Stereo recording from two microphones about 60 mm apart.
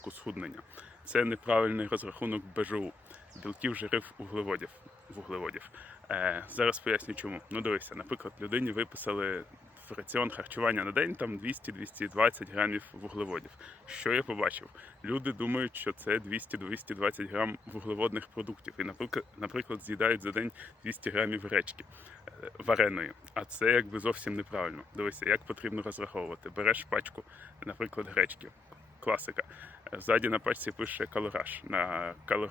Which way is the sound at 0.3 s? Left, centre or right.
Centre.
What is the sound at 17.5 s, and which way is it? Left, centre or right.
Speech, right.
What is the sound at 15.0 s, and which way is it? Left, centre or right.
Speech, right.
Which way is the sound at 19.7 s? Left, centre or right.
Right.